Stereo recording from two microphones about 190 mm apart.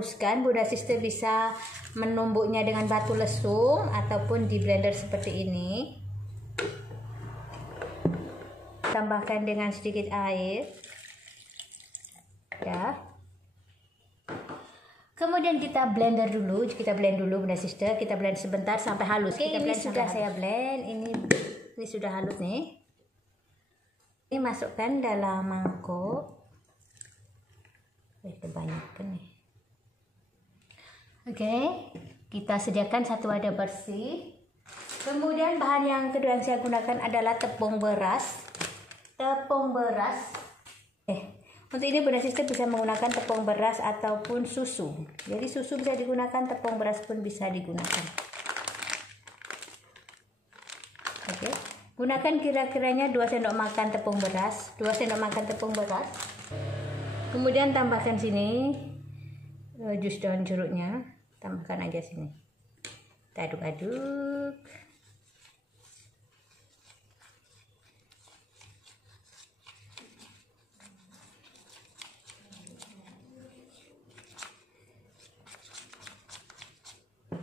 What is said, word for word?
Teruskan Bunda Sister bisa menumbuknya dengan batu lesung ataupun di blender seperti ini. Tambahkan dengan sedikit air. Ya. Kemudian kita blender dulu, kita blend dulu Bunda Sister, kita blend sebentar sampai halus. Oke, kita ini blend sudah saya halus. blend, ini ini sudah halus nih. Ini masukkan dalam mangkok. Eh, kebanyakan nih. Oke, kita sediakan satu wadah bersih. Kemudian bahan yang kedua yang saya gunakan adalah tepung beras. Tepung beras. Eh, untuk ini Bunda Sister bisa menggunakan tepung beras ataupun susu. Jadi susu bisa digunakan, tepung beras pun bisa digunakan. Oke, gunakan kira-kiranya dua sendok makan tepung beras, dua sendok makan tepung beras. Kemudian tambahkan sini jus daun jeruknya, tambahkan aja sini. Kita aduk-aduk.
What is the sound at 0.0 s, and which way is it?
A woman's voice, centre (ahead or behind).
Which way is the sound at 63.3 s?
5° right (ahead or behind).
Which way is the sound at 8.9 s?
10° left (ahead or behind).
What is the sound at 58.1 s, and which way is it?
A woman's voice, 15° right (ahead or behind).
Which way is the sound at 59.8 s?
10° right (ahead or behind).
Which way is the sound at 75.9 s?
Centre (ahead or behind).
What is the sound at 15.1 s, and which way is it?
A woman's voice, 10° right (ahead or behind).